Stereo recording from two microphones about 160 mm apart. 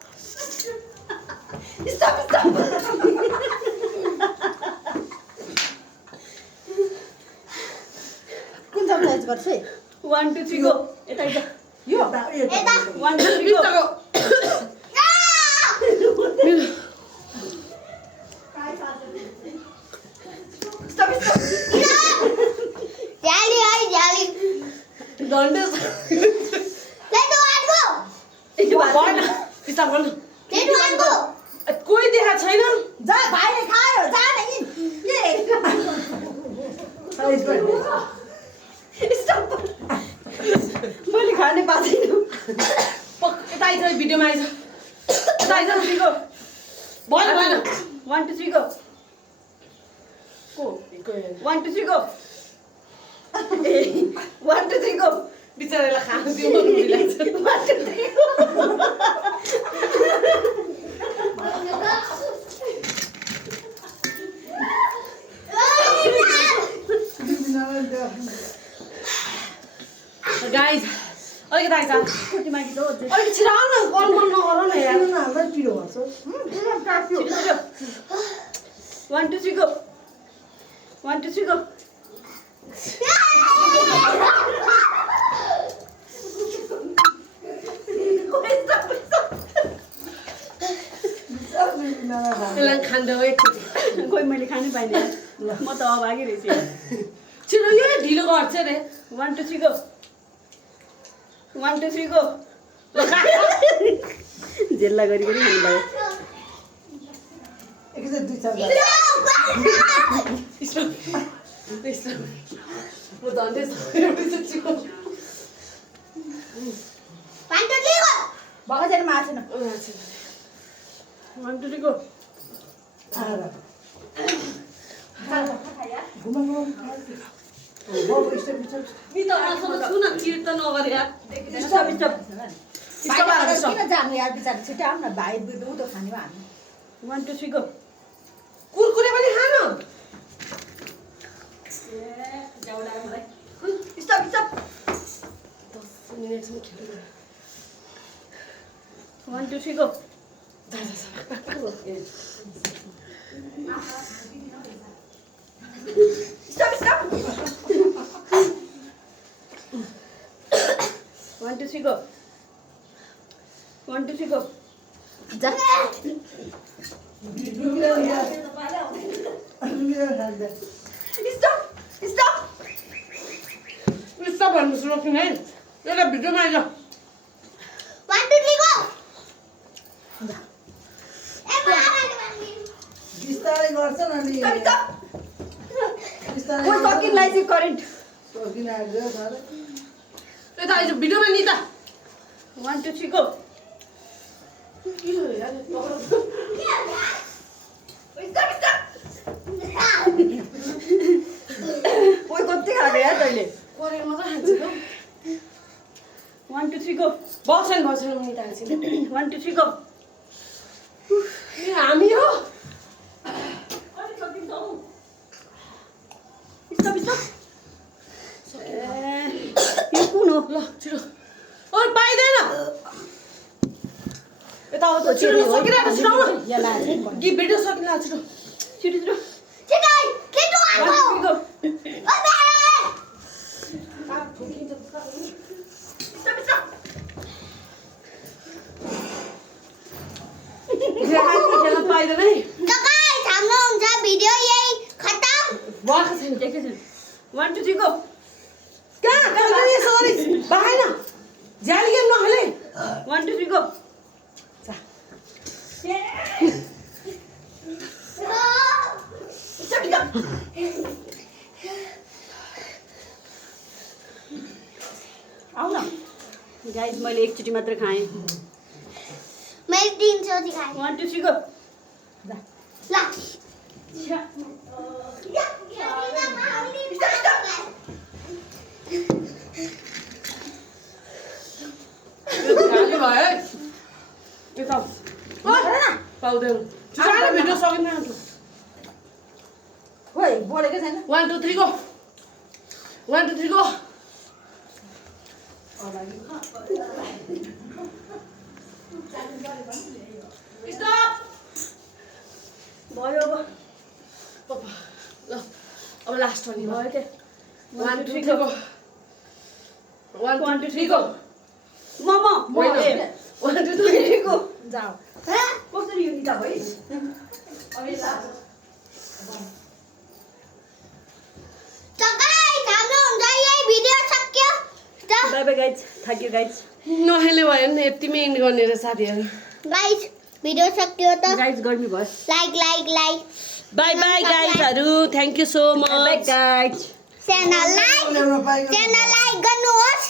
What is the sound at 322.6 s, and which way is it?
Child singing, centre (ahead or behind).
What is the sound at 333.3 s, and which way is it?
Speech, 30° left (ahead or behind).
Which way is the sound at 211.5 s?
5° left (ahead or behind).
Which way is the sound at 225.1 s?
10° left (ahead or behind).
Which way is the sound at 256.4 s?
20° left (ahead or behind).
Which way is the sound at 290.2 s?
15° left (ahead or behind).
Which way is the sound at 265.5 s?
5° left (ahead or behind).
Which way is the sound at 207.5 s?
10° left (ahead or behind).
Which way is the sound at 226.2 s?
30° left (ahead or behind).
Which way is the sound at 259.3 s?
15° left (ahead or behind).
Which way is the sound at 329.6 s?
5° left (ahead or behind).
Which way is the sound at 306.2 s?
10° left (ahead or behind).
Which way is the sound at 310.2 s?
10° left (ahead or behind).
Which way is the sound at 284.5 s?
10° left (ahead or behind).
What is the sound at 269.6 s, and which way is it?
Child singing, centre (ahead or behind).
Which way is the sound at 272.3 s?
15° left (ahead or behind).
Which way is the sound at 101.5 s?
5° left (ahead or behind).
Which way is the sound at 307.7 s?
10° left (ahead or behind).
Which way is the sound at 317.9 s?
20° left (ahead or behind).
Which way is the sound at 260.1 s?
15° left (ahead or behind).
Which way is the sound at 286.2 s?
5° left (ahead or behind).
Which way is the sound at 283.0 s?
5° left (ahead or behind).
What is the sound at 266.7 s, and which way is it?
A woman's voice, 10° left (ahead or behind).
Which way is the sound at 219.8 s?
5° left (ahead or behind).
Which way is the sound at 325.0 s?
5° left (ahead or behind).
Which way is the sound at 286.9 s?
10° left (ahead or behind).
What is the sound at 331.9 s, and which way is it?
Speech, 30° left (ahead or behind).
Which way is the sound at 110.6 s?
10° left (ahead or behind).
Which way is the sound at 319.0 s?
20° left (ahead or behind).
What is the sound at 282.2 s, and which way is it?
Chuckle, 20° left (ahead or behind).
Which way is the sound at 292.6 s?
10° left (ahead or behind).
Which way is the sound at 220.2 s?
15° left (ahead or behind).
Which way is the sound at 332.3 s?
5° left (ahead or behind).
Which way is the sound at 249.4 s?
15° left (ahead or behind).